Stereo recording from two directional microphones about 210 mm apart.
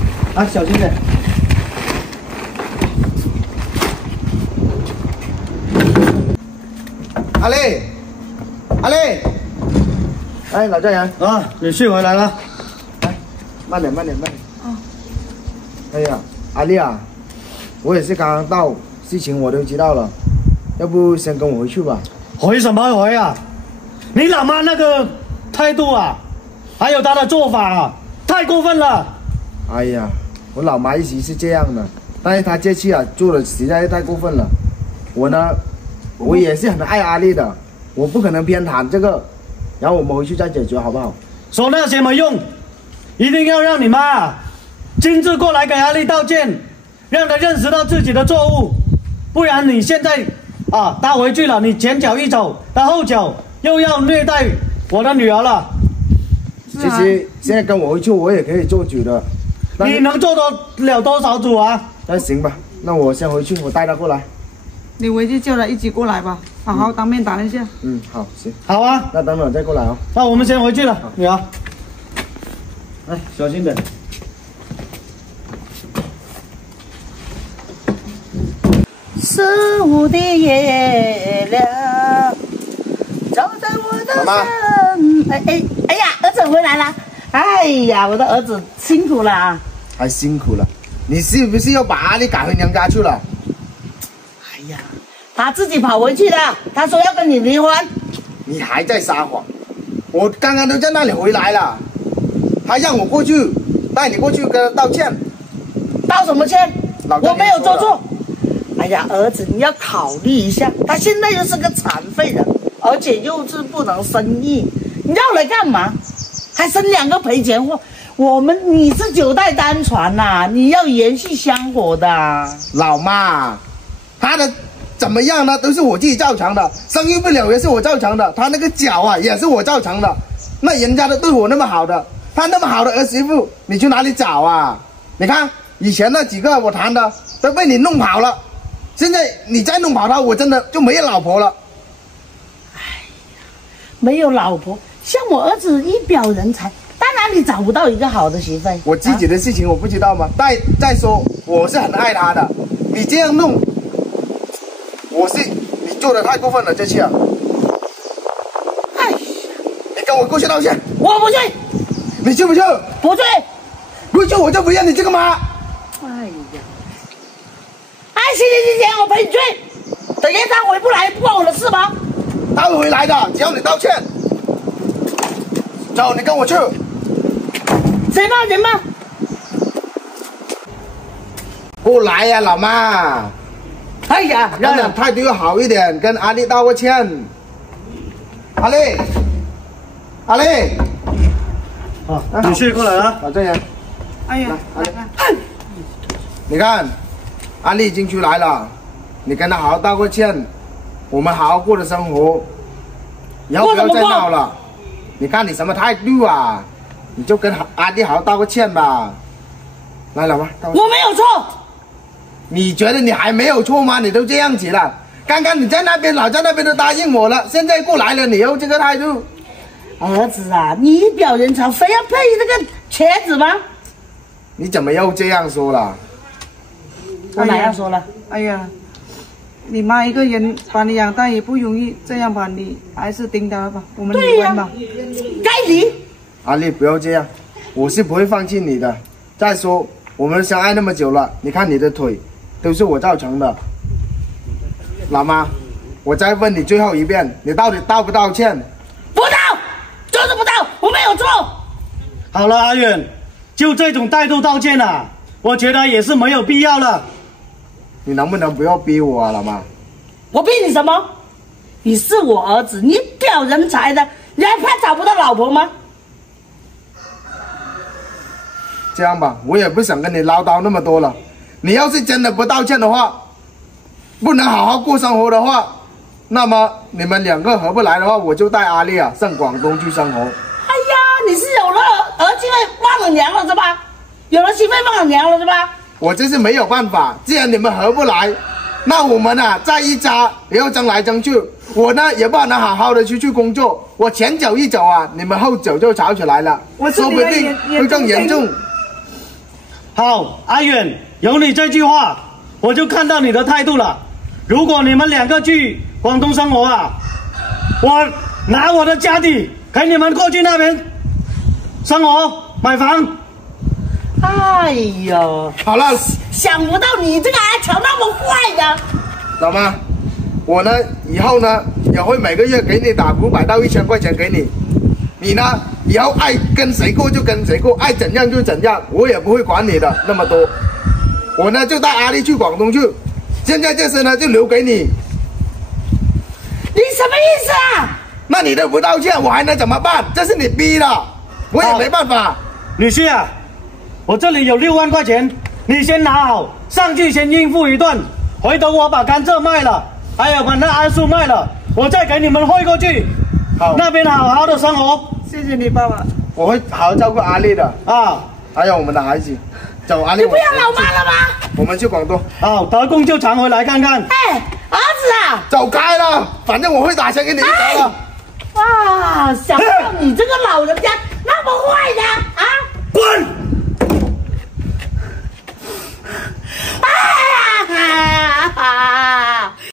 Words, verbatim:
啊，小心点。阿丽，阿丽，哎，老丈人啊，你睡回来了。来，慢点，慢点，慢点。哦。哎呀，阿丽啊，我也是刚刚到，事情我都知道了，要不先跟我回去吧？回什么回啊？你老妈那个态度啊，还有她的做法啊，太过分了。哎呀，我老妈一直是这样的，但是她这次啊做的实在是太过分了。我呢，我也是很爱阿丽的，我不可能偏袒这个，然后我们回去再解决，好不好？说那些没用，一定要让你妈亲自过来给阿丽道歉，让她认识到自己的错误，不然你现在啊，她回去了，你前脚一走，她后脚又要虐待我的女儿了。其实现在跟我回去，我也可以做主的。你能做多了多少主啊？那行吧，那我先回去，我带她过来。你回去叫她一起过来吧，好好当面谈一下。嗯，好，行。好啊，那等会儿再过来哦。那我们先回去了，女儿。哎，小心点。十五的月亮照在我的身。哎哎哎呀，儿子回来了！哎呀，我的儿子辛苦了啊！还辛苦了？你是不是要把阿丽赶回娘家去了？哎呀，他自己跑回去的，他说要跟你离婚。你还在撒谎！我刚刚都在那里回来了，还让我过去带你过去跟他道歉。道什么歉？我没有做错。哎呀，儿子，你要考虑一下，他现在又是个残废人，而且又是不能生育，你要来干嘛？还生两个赔钱货？我们你是九代单传呐、啊，你要延续香火的、啊。老妈，他的怎么样呢？都是我自己造成的，生育不了也是我造成的，他那个脚啊也是我造成的。那人家都对我那么好的，他那么好的儿媳妇，你去哪里找啊？你看以前那几个我谈的都被你弄跑了。现在你再弄跑他，我真的就没有老婆了。哎呀，没有老婆，像我儿子一表人才，当然你找不到一个好的媳妇。我自己的事情我不知道吗？再再说，我是很爱他的，你这样弄，我是你做的太过分了，这次啊。哎呀，你跟我过去道歉。我不去。你去不去？不去。不去我就不让你这个妈。哎呀。哎，行行行行，我陪你去。等下他回不来，不关我的事吗？他会回来的，只要你道歉。走，你跟我去。谁报警吗？过来呀、啊，老妈。哎呀，让你态度要好一点，跟阿丽道个歉。阿丽，阿丽。啊，你去过来啊，老丈人。哎呀，来来来，你看。阿丽已经出来了，你跟她好好道个歉，我们好好过的生活，以后不要再闹了。你看你什么态度啊？你就跟阿丽好好道个歉吧。 来，老妈，我没有错。你觉得你还没有错吗？你都这样子了，刚刚你在那边老家那边都答应我了，现在过来了，你又这个态度。儿子啊，你一表人才，非要配这个瘸子吗？你怎么又这样说了？我哪样说了？哎呀，你妈一个人把你养大也不容易，这样吧，你还是盯他吧，我们离婚吧。该离。阿丽，不要这样，我是不会放弃你的。再说，我们相爱那么久了，你看你的腿，都是我造成的。老妈，我再问你最后一遍，你到底道不道歉？不道，就是不道，我没有错。好了，阿远，就这种态度道歉啊，我觉得也是没有必要了。你能不能不要逼我啊，老妈？我逼你什么？你是我儿子，你表人才的，你还怕找不到老婆吗？这样吧，我也不想跟你唠叨那么多了。你要是真的不道歉的话，不能好好过生活的话，那么你们两个合不来的话，我就带阿丽啊上广东去生活。哎呀，你是有了儿媳妇忘了娘了是吧？有了媳妇忘了娘了是吧？我这是没有办法，既然你们合不来，那我们啊在一家也要争来争去。我呢也不能好好的出去工作，我前脚一走啊，你们后脚就吵起来了，说不定会更严重。好，阿远，有你这句话，我就看到你的态度了。如果你们两个去广东生活啊，我拿我的家底陪你们过去那边生活买房。哎呦，好了，想不到你这个阿乔那么坏的。老妈，我呢以后呢也会每个月给你打五百到一千块钱给你，你呢以后爱跟谁过就跟谁过，爱怎样就怎样，我也不会管你的那么多。我呢就带阿丽去广东去，现在这事呢就留给你。你什么意思啊？那你都不道歉，我还能怎么办？这是你逼的，我也没办法。女婿啊，我这里有六万块钱，你先拿好，上去先应付一顿，回头我把甘蔗卖了，还有把那桉树卖了，我再给你们汇过去。好，那边好好的生活。谢谢你爸爸，我会好好照顾阿丽的啊，还有我们的孩子。走，阿丽，你不要老妈了吗？我们去广东。好，得空就常回来看看。哎，儿子啊，走开了，反正我会打钱给你就走了。哇，想不到你这个老人家那么坏的啊！滚！啊！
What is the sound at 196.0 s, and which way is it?
Chop, 5° left (ahead or behind).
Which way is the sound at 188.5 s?
5° left (ahead or behind).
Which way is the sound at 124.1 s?
15° left (ahead or behind).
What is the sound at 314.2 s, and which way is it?
A man's voice, centre (ahead or behind).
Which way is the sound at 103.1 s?
Centre (ahead or behind).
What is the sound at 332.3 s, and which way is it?
A man's voice, 5° left (ahead or behind).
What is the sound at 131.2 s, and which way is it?
A woman's voice, 5° left (ahead or behind).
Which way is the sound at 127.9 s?
Centre (ahead or behind).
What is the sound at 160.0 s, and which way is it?
A man's voice, 15° left (ahead or behind).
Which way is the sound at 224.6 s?
Centre (ahead or behind).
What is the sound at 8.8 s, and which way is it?
Speech, centre (ahead or behind).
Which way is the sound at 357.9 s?
15° left (ahead or behind).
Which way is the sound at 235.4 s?
Centre (ahead or behind).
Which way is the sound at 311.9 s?
15° left (ahead or behind).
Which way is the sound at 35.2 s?
5° right (ahead or behind).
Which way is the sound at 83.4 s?
5° left (ahead or behind).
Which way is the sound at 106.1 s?
Centre (ahead or behind).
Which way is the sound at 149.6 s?
15° left (ahead or behind).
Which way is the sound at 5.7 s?
5° left (ahead or behind).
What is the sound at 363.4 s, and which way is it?
A man's voice, 15° left (ahead or behind).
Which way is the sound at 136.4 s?
15° left (ahead or behind).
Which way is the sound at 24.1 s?
10° left (ahead or behind).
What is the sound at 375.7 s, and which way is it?
Wail, centre (ahead or behind).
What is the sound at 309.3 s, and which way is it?
A man's voice, 15° left (ahead or behind).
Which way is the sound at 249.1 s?
Centre (ahead or behind).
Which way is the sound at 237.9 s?
Centre (ahead or behind).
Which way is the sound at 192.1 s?
5° left (ahead or behind).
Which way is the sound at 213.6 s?
5° left (ahead or behind).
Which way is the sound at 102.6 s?
15° left (ahead or behind).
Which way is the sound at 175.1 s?
5° left (ahead or behind).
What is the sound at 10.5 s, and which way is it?
Speech, centre (ahead or behind).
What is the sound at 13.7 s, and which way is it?
Speech, centre (ahead or behind).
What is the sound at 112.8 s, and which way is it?
Speech, 5° left (ahead or behind).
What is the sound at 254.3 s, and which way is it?
A man's voice, 20° left (ahead or behind).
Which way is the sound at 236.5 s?
5° left (ahead or behind).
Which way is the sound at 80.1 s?
5° left (ahead or behind).